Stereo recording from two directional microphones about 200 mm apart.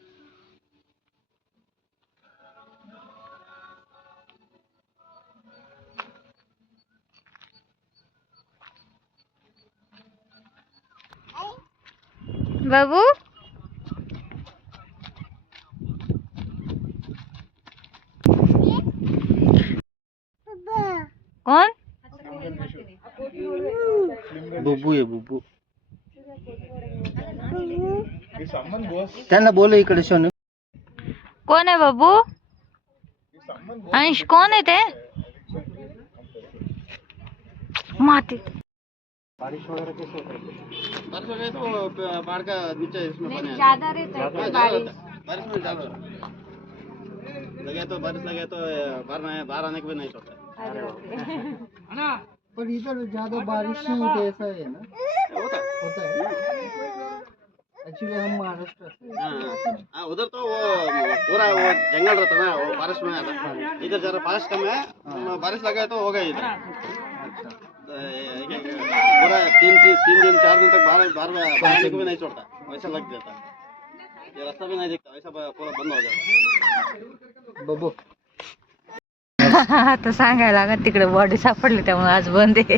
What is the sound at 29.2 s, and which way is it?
Speech, 50° right (ahead or behind).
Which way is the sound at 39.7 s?
10° left (ahead or behind).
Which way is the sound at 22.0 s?
30° left (ahead or behind).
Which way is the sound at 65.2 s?
5° right (ahead or behind).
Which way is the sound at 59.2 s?
5° right (ahead or behind).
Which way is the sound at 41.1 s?
5° right (ahead or behind).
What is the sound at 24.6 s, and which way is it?
Speech, 50° right (ahead or behind).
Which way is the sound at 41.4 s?
5° right (ahead or behind).